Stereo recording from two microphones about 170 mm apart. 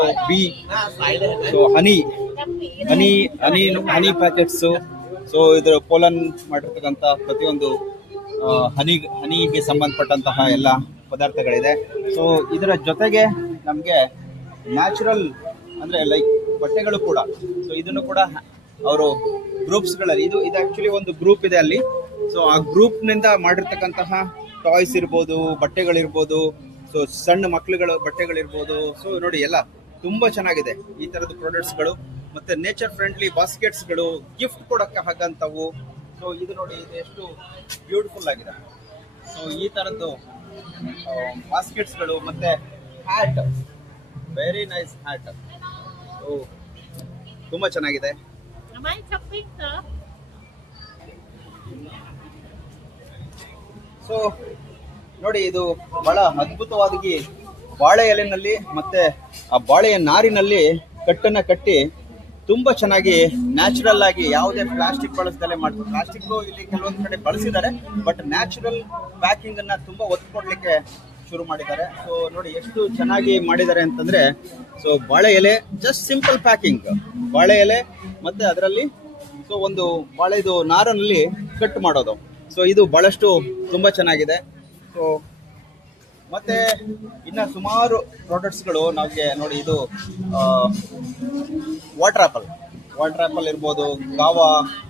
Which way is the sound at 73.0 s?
35° left (ahead or behind).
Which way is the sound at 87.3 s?
10° left (ahead or behind).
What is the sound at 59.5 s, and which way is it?
Speech, 30° left (ahead or behind).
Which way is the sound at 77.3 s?
45° left (ahead or behind).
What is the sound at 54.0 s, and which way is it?
A man's voice, 15° left (ahead or behind).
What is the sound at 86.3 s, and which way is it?
A man's voice, 25° left (ahead or behind).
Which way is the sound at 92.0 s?
20° left (ahead or behind).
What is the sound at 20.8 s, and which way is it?
A man's voice, 50° right (ahead or behind).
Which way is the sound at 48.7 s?
90° right.